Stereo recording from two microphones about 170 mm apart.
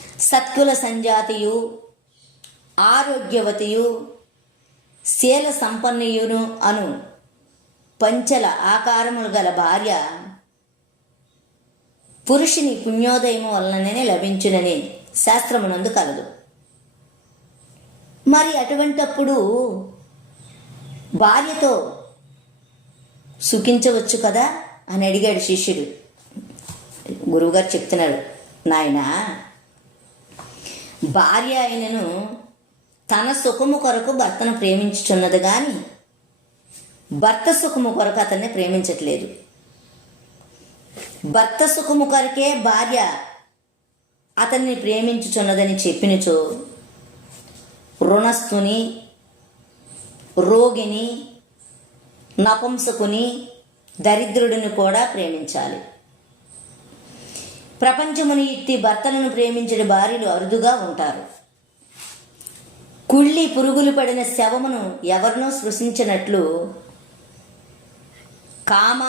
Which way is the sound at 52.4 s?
45° left (ahead or behind).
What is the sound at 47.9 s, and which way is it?
A woman's voice, 50° left (ahead or behind).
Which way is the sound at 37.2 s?
45° left (ahead or behind).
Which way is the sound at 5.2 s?
40° left (ahead or behind).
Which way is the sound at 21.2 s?
50° left (ahead or behind).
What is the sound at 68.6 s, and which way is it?
A woman's voice, 45° left (ahead or behind).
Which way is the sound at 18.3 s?
40° left (ahead or behind).